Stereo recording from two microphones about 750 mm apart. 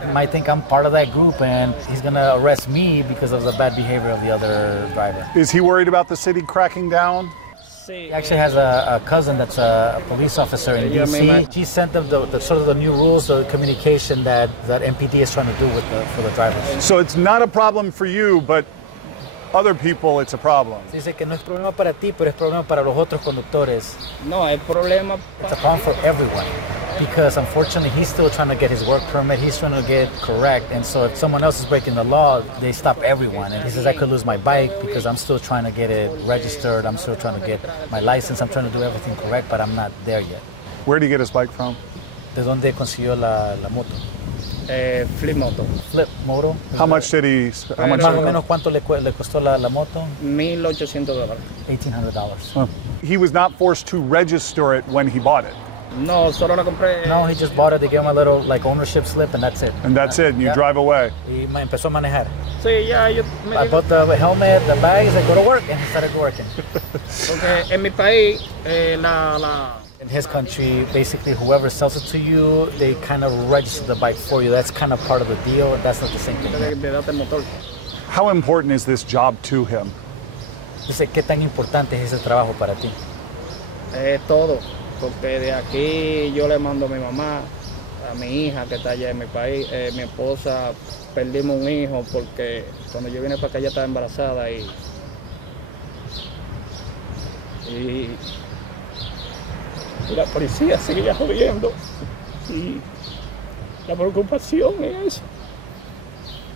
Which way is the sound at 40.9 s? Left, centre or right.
Right.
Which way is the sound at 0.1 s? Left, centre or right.
Left.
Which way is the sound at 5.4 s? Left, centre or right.
Right.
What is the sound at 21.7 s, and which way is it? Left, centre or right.
Speech, left.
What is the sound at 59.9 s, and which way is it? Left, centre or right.
Speech, right.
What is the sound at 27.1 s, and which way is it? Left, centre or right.
Speech, left.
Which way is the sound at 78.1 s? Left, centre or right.
Right.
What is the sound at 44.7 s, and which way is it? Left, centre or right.
Speech, centre.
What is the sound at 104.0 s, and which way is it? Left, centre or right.
Speech, centre.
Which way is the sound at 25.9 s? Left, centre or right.
Left.